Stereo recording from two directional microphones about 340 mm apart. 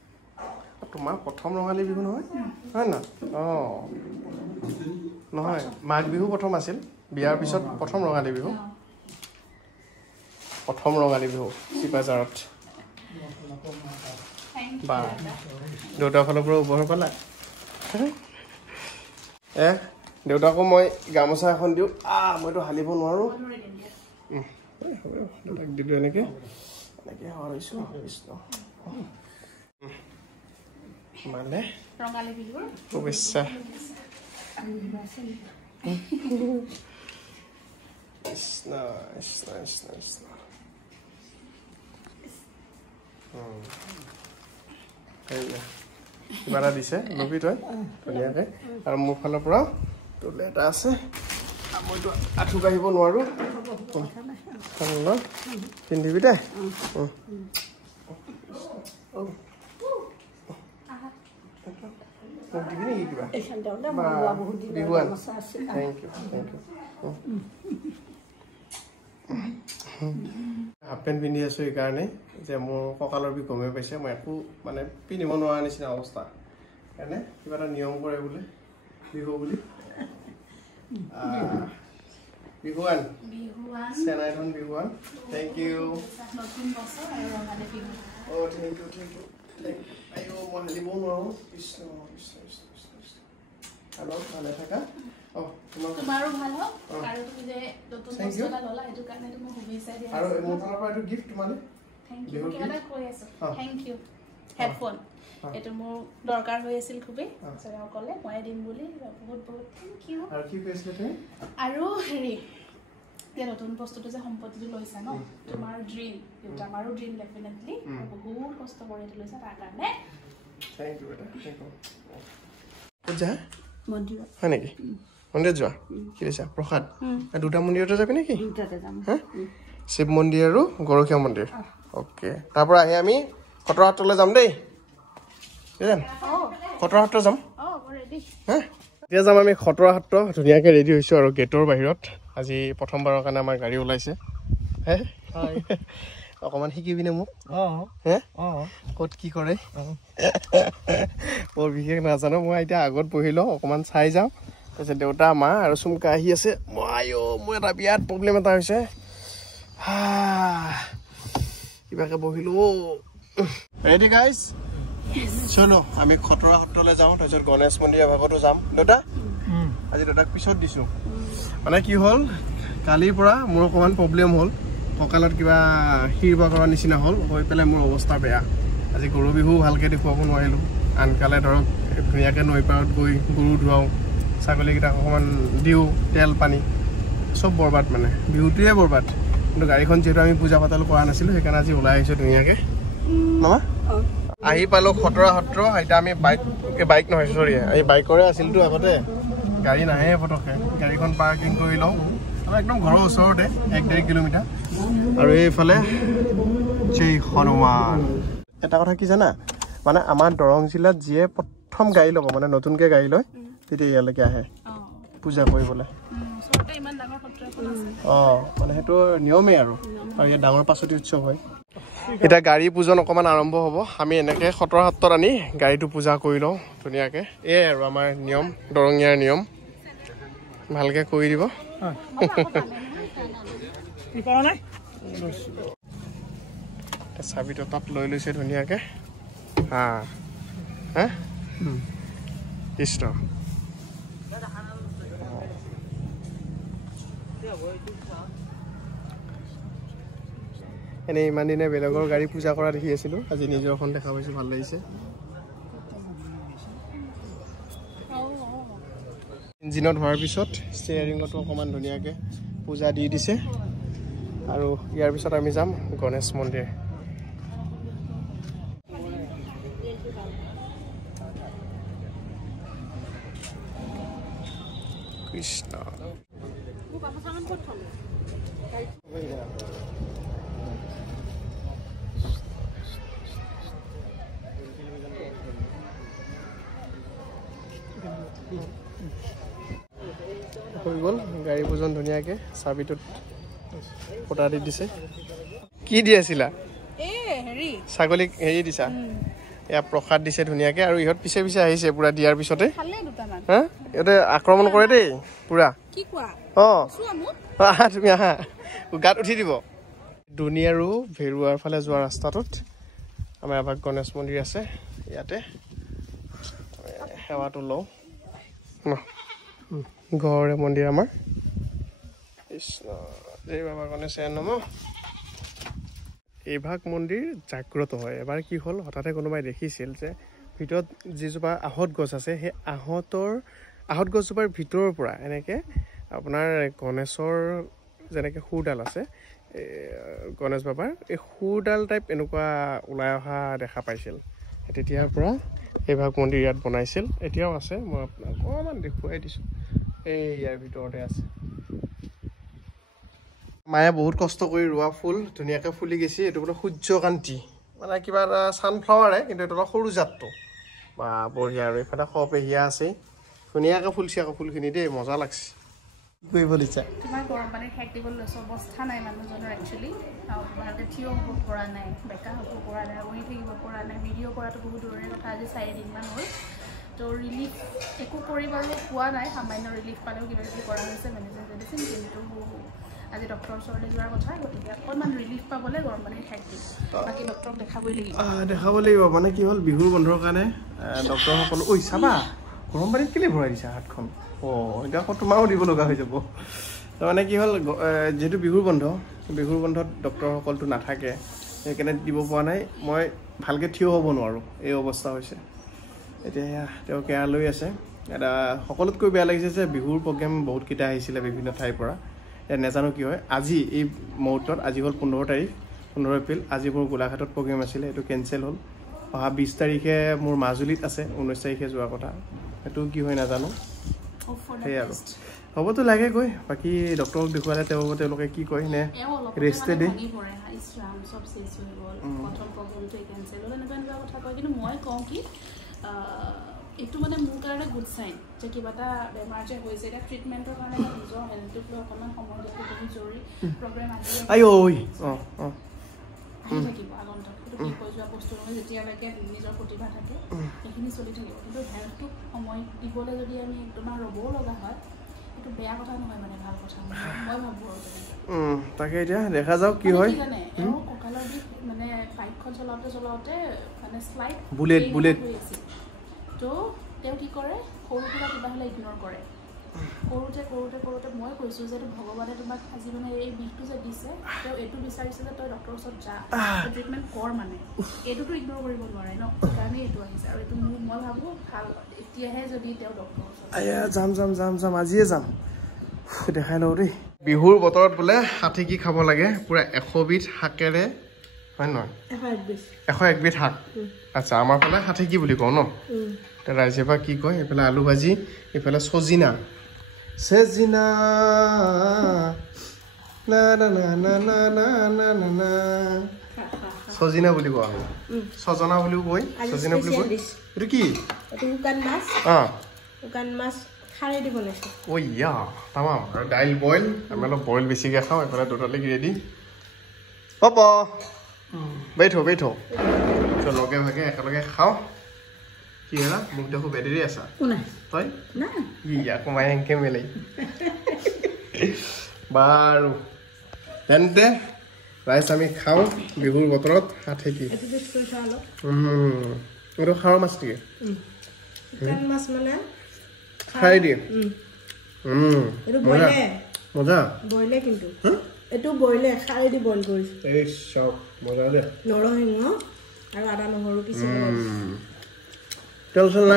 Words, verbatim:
তোমাৰ প্ৰথম ৰঙালী বিহু নহয় হয় না অঁ নহয় মাঘ বিহু প্ৰথম আছিল বিয়াৰ পিছত প্ৰথম ৰঙালী বিহু প্ৰথম ৰঙালী বিহু চিপাঝাৰত বা দেউতাৰ ফালৰ পৰা উপহাৰ পালা এ দেউতাকো মই গামোচা এখন দিওঁ আহ মইতো হালিব নোৱাৰো দেউতাক দিলোঁ এনেকৈ এনেকৈ হৰাইছোঁ কৃষ্ণ মানে ৰঙালী বিহুৰ শুভেচ্ছা কৃষ্ণ কৃষ্ণ কৃষ্ণ কৃষ্ণ কিবা এটা দিছে লবি তই ধুনীয়াকৈ আৰু মোৰ ফালৰ পৰা তোলে এটা আছে মইতো আঁঠু কাঢ়িব নোৱাৰোঁ পিন্ধিবি দে দিবি নেকি কিবা বিহুৱান thank U thank U half pant পিন্ধি আছোঁ এইকাৰণে যে মোৰ কঁকালৰ বিষ গমেই পাইছে মই একো মানে পিন্ধিব নোৱাৰা নিচিনা অৱস্থা সেইকাৰণে কিবা এটা নিয়ম কৰে বোলে বিহু বুলি বিহুৱান চেনাইধন বিহুৱান থেংক ইউ অঁ থেংক ইউ থেংক ইউ আইও মই হালিবও নোৱাৰোঁ কৃষ্ণ কৃষ্ণ কৃষ্ণ কৃষ্ণ আৰু ভালে থাকা অঁ তোমাৰো ভাল হওক আৰু তুমি যে নতুন বস্তু এটা ল'লা সেইটো কাৰণে তুমি শুভেচ্ছা দিয়া আৰু মোৰ ফালৰ পৰা এইটো গিফ্ট তোমালে থেংক ইউ কিবা কৈ আছো থেংক ইউ হেডফোন এটো মোৰ দৰকাৰ হৈ আছিল খুবেই সঁচাই ক'লে মই দিম বুলি বহুত বহুত থেংক ইউ আৰু কি কৈছিলে তুমি আৰু হেৰি যে নতুন বস্তুটো যে সম্পত্তিটো লৈছা ন তোমাৰ ড্ৰিম এটা আমাৰো ড্ৰিম ডেফিনেটলি বহুত কষ্ট কৰি এইটো লৈছা তাৰ কাৰণে থেংক ইউ বেটা থেংক ইউ যা মন্দিৰ হয় নেকি মন্দিৰত যোৱা কি লৈছা প্ৰসাদ দুটা মন্দিৰতে যাবি নেকি দুটাতে যাম হা শিৱ মন্দিৰ আৰু গৰখীয়া মন্দিৰ অ'কে তাৰ পৰা আহি আমি খটৰাহাটলৈ যাম দেই খটৰাহাট যাম হা এতিয়া যাম আমি খটৰাহাট ধুনীয়াকৈ ৰেডি হৈছোঁ আৰু গেটৰ বাহিৰত আজি প্ৰথমবাৰৰ কাৰণে আমাৰ গাড়ী ওলাইছে হে অকণমান শিকিবিনে মোক অঁ হে অঁ ক'ত কি কৰে বৰ বিশেষ নাজানো মই এতিয়া আগত বহি লওঁ অকণমান চাই যাওঁ তাৰপিছত দেউতা মা আৰু চুমকা আহি আছে মই অ' মোৰ এটা বিৰাট প্ৰব্লেম এটা হৈছে কিবাকে বহিলোঁ ৰেডি গাইজ চলো আমি খটৰাহাটলৈ যাওঁ তাৰপিছত গণেশ মন্দিৰৰ ভাগতো যাম দেউতা আজি দেউতাক পিছত দিছোঁ মানে কি হ'ল কালিৰ পৰা মোৰ অকণমান প্ৰব্লেম হ'ল কঁকালত কিবা শিৰ বাগৰৰ নিচিনা হ'ল হৈ পেলাই মোৰ অৱস্থা বেয়া আজি গৰু বিহু ভালকৈ দেখুৱাব নোৱাৰিলোঁ আনকালে ধৰক ধুনীয়াকৈ নৈ পাৰত গৈ গৰু ধুৱাওঁ ছাগলীকেইটাক অকণমান দিওঁ তেল পানী চব বৰবাদ মানে বিহুটোৱে বৰবাদ কিন্তু গাড়ীখন যিহেতু আমি পূজা পাতল কৰা নাছিলোঁ সেইকাৰণে আজি ওলাই আহিছোঁ ধুনীয়াকৈ নহয় আহি পালোঁ খটৰা সত্ৰ এতিয়া আমি বাইক বাইক নহয় চৰি এই বাইকৰে আছিলতো আগতে গাড়ী নাহে পটককৈ গাড়ীখন পাৰ্কিং কৰি লওঁ আৰু একদম ঘৰৰ ওচৰতে এক ডেৰ কিলোমিটাৰ আৰু এইফালে জয় হনুমান এটা কথা কি জানা মানে আমাৰ দৰং জিলাত যিয়ে প্ৰথম গাড়ী ল'ব মানে নতুনকৈ গাড়ী লয় তেতিয়া ইয়ালৈকে আহে পূজা কৰিবলৈ অঁ মানে সেইটো নিয়মেই আৰু আৰু ইয়াত ডাঙৰ পাছতি উৎসৱ হয় এতিয়া গাড়ী পূজন অকণমান আৰম্ভ হ'ব আমি এনেকৈ খটৰাহাটত আনি গাড়ীটো পূজা কৰি লওঁ ধুনীয়াকৈ এয়াই আৰু আমাৰ নিয়ম দৰঙীয়াৰ নিয়ম ভালকৈ কৰি দিব চাবিটো তাত লৈ লৈছে ধুনীয়াকৈ হা হা কৃষ্ণ এনেই ইমান দিনে বেলেগৰ গাড়ী পূজা কৰা দেখি আছিলোঁ আজি নিজৰখন দেখা পাইছোঁ ভাল লাগিছে ইঞ্জিনত হোৱাৰ পিছত ষ্টেয়াৰিঙতো অকণমান ধুনীয়াকৈ পূজা দি দিছে আৰু ইয়াৰ পিছত আমি যাম গণেশ মন্দিৰ কৃষ্ণ হৈ গ'ল গাড়ী বুজন ধুনীয়াকে চাবিটোত পটা দি দিছে কি দি আছিলা এ হেৰি ছাগলীক হেৰি দিছা এয়া প্ৰসাদ দিছে ধুনীয়াকে আৰু ইহত পিছে পিছে আহিছে পুৰা দিয়াৰ পিছতে খালে দুটামান হা এতে আক্ৰমণ কৰে দেই পুৰা কি কোৱা অ সুআমু আহা তুমি আহা গাত উঠি দিব দুনিয়াৰো ভেৰুৱাৰ ফালে যোৱা ৰাস্তাটোত আমাৰ আভাগ গণেশ মন্দিৰ আছে ইয়াতে সেৱাটো লওঁ ঘৰৰে মন্দিৰ আমাৰ কৃষ্ণ জয় বাবা গণেশ নমঃ এই ভাগ মন্দিৰ জাগ্ৰত হয় এবাৰ কি হ'ল হঠাতে কোনোবাই দেখিছিল যে ভিতৰত যিজোপা আহত গছ আছে সেই আহতৰ আহত গছজোপাৰ ভিতৰৰ পৰা এনেকে আপোনাৰ গণেশৰ যেনেকে খুৰডাল আছে গণেশ বাবাৰ এই খুৰডাল টাইপ এনেকুৱা ওলাই অহা দেখা পাইছিল তেতিয়াৰ পৰা এই ভাগ মন্দিৰ ইয়াত বনাইছিল এতিয়াও আছে মই আপোনাক অকণমান দেখুৱাই দিছোঁ এই ইয়াৰ ভিতৰতে আছে মায়ে বহুত কষ্ট কৰি ৰোৱা ফুল ধুনীয়াকৈ ফুলি গৈছে এইটো বোলে সূৰ্যকান্তি মানে কিবা এটা ছানফ্লাৱাৰে কিন্তু এইটো অলপ সৰু জাতটো বা বঢ়িয়া আৰু এইফালে খপেহীয়া আছে ধুনীয়াকৈ ফুলছে আকৌ ফুলখিনি দেই মজা লাগছে কৰিব দিছা তোমাৰ গৰম পানী হেক দিব লৈছো অৱস্থা নাই মানুহজনৰ একচুয়ালি ভালকৈ থিয় হ'ব পৰা নাই বেকা হ'ব পৰা নাই বহি থাকিব পৰা নাই ভিডিঅ' কৰাটো বহুত দূৰৰে কথা আজি চাৰি দিনমান হ'ল তো ৰিলিফ একো কৰি বাৰু পোৱা নাই সামান্য ৰিলিফ পালেও কিবা কিবি কৰা হৈছে মেডিচিন মেডিচিন কিন্তু আজি ডক্টৰৰ ওচৰলৈ যোৱাৰ কথা গতিকে অকণমান ৰিলিফ পাবলৈ গৰম পানী হেক দিম বাকী ডক্টৰক দেখাবই লাগিব দেখাব লাগিব মানে কি হ'ল বিহুৰ বন্ধৰ কাৰণে ডক্টৰসকল ঐ চাবা গৰম পানীত কেলে ভৰাই দিছা হাতখন অ এটা আকৌ তোমাৰো দিব লগা হৈ যাব মানে কি হ'ল যেহেতু বিহুৰ বন্ধ বিহুৰ বন্ধত ডক্টৰসকলটো নাথাকে সেইকাৰণে দিব পৰা নাই মই ভালকৈ থিয় হ'ব নোৱাৰোঁ এই অৱস্থা হৈছে এতিয়া তেওঁ কেয়াৰ লৈ আছে এটা সকলোতকৈ বেয়া লাগিছে যে বিহুৰ প্ৰগ্ৰেম বহুতকেইটা আহিছিলে বিভিন্ন ঠাইৰ পৰা এতিয়া নাজানো কি হয় আজি এই মুহূৰ্তত আজি হ'ল পোন্ধৰ তাৰিখ পোন্ধৰ এপ্ৰিল আজি মোৰ গোলাঘাটত প্ৰগ্ৰেম আছিলে এইটো কেঞ্চেল হ'ল অহা বিছ তাৰিখে মোৰ মাজুলীত আছে ঊনৈছ তাৰিখে যোৱাৰ কথা সেইটো কি হয় নাজানো সেই আৰু হ'বতো লাগে গৈ বাকী ডক্টৰক দেখুৱালে তেওঁ তেওঁলোকে কি কয় নে ৰেষ্টে দে কিন্তু মই কওঁ কি এইটো মানে মোৰ কাৰণে গুড চাইন যে কিবা এটা বেমাৰ যে হৈছে এতিয়া ট্ৰিটমেণ্টৰ কাৰণে নিজৰ হেল্থটোক লৈ অকণমান সময় দিয়াটো বহুত জৰুৰী প্ৰগ্ৰেম আহি থাকিব আগন্তক সেইটো কি কৈ যোৱা বস্তু নহয় যেতিয়ালৈকে নিজৰ প্ৰতিভা থাকে সেইখিনি চলি থাকিব কিন্তু হেল্থটোক সময় দিবলৈ যদি আমি তোমাৰ ৰ'বও লগা হয় সেইটো বেয়া কথা নহয় মানে ভাল কথা মই ভাবোঁ আৰু তাকে এতিয়া দেখা যাওক কি হয় কঁকালৰ বিষ মানে বাইকখন চলাওঁতে চলাওঁতে মানে শ্লাইড বুলেট বুলেট তো তেওঁ কি কৰে সৰু সুৰা কিবা হ'লে ইগন'ৰ কৰে কৰোঁতে কৰোঁতে কৰোঁতে মই কৈছোঁ যে ভগৱানে তোমাক আজি মানে এই বিষটো যে দিছে তেওঁ এইটো বিচাৰিছে যে তই ডক্টৰৰ ওচৰত যা ট্ৰিটমেণ্ট কৰ মানে এইটোতো ইগন'ৰ কৰিব নোৱাৰে ন সেইকাৰণে এইটো আহিছে আৰু এইটো মোৰ মই ভাবোঁ ভাল এতিয়াহে যদি তেওঁ ডক্টৰৰ ওচৰত যাম যাম যাম যাম আজিয়ে যাম দেখাই লওঁ দেই বিহুৰ বতৰত বোলে ষাঠি কি খাব লাগে পুৰা এশবিধ শাকেৰে হয় নহয় এশ একবিধ শাক আচ্ছা আমাৰ ফালে ষাঠি কি বুলি কওঁ ন ৰাইজে বা কি কয় এইফালে আলু ভাজি এইফালে চজিনা চেজিনা না না না না না না না না না সজিনা বুলি কোৱা হয় সজনা বুলিও কয় সজিনা বুলি কয় এইটো কি এইটো শুকান মাছ অ শুকান মাছ খাৰে দি বনাইছে ও ইয়া তামাম আৰু ডাইল বইল আমি অলপ বইল বেছিকৈ খাওঁ এইফালে দুটালে ৰেডি হ'ব बैठो बैठो तो लगे भागे एकेलगे खाओ কি হলা মুখ দেখো বেদেৰি আছা কোনা তই না ইয়া কমাই এনকে মেলাই বাৰু তেন্তে ৰাইজ আমি খাও বিহুৰ বতৰত হাতে কি এটো টেষ্ট কৰি চালো হুম ওটো খাও মাছ কি কান মাছ মানে খাই দি হুম এটো বইলে মজা বইলে কিন্তু এটো বইলে খাই দি বইল কৰিছ এই সব মজা দে নৰসিংহ আৰু আদা নহৰু পিছি তেল চল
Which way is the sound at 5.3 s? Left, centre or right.
Centre.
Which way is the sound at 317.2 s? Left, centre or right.
Centre.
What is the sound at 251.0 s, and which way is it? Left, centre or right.
Speech, centre.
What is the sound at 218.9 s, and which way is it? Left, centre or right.
Speech, centre.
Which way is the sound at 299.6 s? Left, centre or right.
Centre.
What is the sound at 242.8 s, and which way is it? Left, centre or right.
Speech, centre.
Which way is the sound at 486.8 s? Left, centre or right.
Centre.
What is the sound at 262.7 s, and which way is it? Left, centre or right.
Speech, centre.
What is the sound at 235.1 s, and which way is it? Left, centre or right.
Speech, centre.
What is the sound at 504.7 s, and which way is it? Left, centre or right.
Carnatic music, centre.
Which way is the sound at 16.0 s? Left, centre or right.
Centre.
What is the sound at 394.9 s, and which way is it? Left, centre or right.
A man's voice, centre.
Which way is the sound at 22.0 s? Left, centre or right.
Centre.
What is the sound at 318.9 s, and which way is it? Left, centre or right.
Speech, centre.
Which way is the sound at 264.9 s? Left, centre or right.
Centre.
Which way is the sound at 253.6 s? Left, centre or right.
Centre.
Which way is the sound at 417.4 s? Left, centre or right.
Centre.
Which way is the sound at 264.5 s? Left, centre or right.
Centre.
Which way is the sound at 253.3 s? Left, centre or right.
Right.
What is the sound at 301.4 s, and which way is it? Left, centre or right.
A man's voice, centre.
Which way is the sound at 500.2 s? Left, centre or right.
Centre.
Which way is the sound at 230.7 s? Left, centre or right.
Centre.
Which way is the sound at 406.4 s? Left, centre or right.
Centre.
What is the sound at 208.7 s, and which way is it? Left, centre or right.
Speech, centre.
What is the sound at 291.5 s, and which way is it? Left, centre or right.
Speech, centre.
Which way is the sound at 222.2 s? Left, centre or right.
Centre.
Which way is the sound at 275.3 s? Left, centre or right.
Centre.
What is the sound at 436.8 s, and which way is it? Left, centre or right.
A woman's voice, centre.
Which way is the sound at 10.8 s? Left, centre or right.
Centre.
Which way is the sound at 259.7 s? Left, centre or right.
Centre.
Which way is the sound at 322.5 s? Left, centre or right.
Centre.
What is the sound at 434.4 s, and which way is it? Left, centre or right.
A woman's voice, centre.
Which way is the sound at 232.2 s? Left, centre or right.
Centre.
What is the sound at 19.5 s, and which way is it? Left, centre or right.
Speech, centre.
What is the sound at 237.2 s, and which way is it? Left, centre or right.
Speech, centre.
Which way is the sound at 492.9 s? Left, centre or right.
Centre.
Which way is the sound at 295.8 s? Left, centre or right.
Centre.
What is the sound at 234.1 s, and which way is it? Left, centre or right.
Speech, left.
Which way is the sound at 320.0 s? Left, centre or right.
Centre.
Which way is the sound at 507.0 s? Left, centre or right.
Centre.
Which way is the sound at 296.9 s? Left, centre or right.
Centre.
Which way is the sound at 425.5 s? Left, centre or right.
Centre.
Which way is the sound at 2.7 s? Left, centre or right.
Centre.